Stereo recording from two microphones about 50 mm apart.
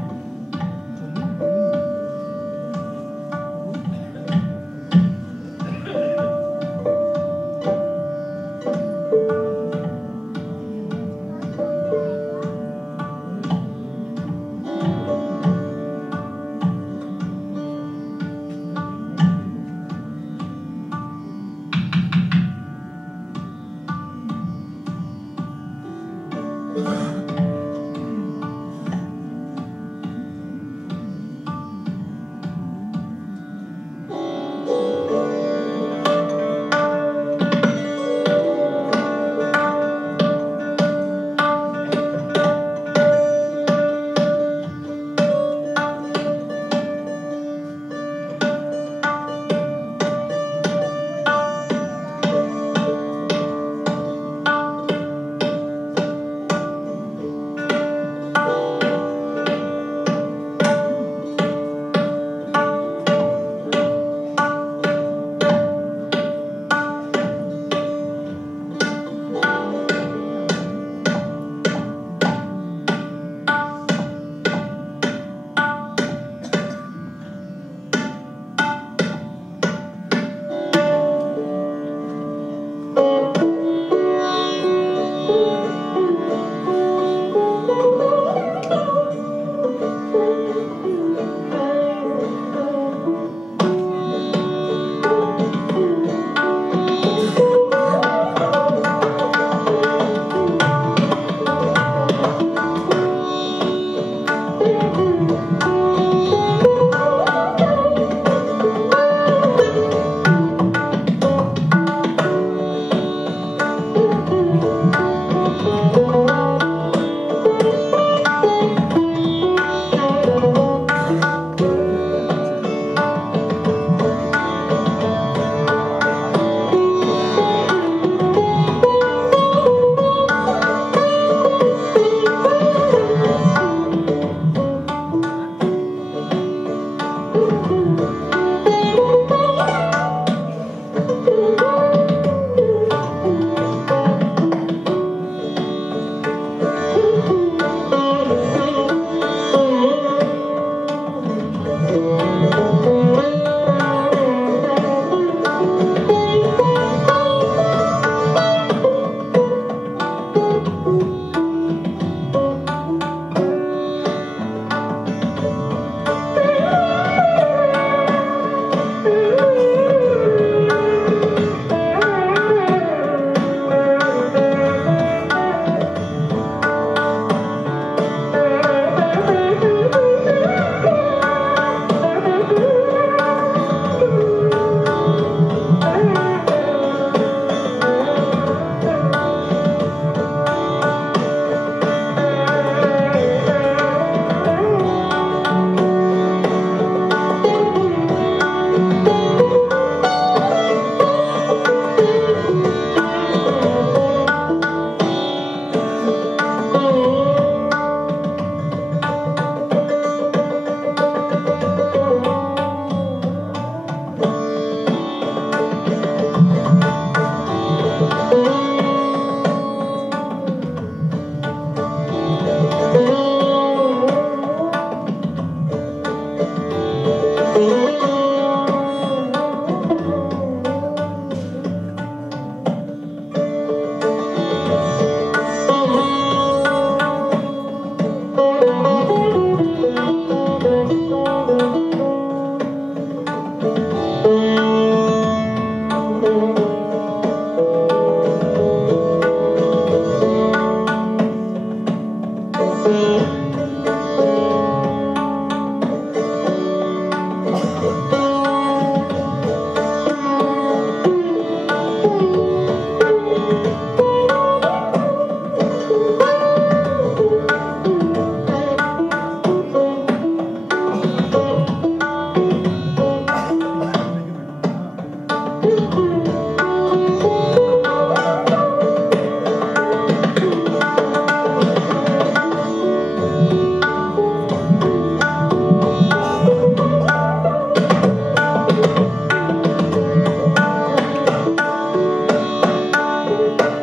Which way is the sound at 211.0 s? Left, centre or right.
Centre.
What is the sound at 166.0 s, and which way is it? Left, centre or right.
Music, centre.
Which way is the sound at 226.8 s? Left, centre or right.
Centre.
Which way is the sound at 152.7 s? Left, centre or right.
Centre.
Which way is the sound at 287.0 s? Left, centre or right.
Right.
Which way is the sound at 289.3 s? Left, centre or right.
Centre.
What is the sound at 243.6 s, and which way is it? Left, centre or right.
Sitar, centre.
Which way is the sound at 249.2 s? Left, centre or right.
Right.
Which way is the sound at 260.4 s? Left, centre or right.
Centre.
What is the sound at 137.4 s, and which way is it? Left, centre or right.
Sitar, centre.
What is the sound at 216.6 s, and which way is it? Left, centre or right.
Tabla, right.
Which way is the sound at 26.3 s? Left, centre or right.
Centre.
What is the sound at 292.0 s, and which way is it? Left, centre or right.
Music, centre.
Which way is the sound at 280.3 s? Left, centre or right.
Centre.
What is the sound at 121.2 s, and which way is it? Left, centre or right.
Music, centre.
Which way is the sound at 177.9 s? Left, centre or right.
Centre.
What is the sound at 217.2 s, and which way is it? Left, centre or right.
Sitar, centre.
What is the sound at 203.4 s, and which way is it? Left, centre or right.
Music, centre.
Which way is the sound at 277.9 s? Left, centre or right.
Centre.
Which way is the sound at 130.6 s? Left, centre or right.
Right.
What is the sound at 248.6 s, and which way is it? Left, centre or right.
Music, centre.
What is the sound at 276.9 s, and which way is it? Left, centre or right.
Sitar, centre.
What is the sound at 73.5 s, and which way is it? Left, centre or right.
Tabla, centre.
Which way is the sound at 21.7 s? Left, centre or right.
Centre.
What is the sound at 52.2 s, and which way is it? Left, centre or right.
Music, centre.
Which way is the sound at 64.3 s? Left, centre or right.
Centre.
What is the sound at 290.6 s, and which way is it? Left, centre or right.
Tabla, centre.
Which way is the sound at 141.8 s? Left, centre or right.
Centre.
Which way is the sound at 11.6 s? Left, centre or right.
Centre.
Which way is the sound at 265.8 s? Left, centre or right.
Centre.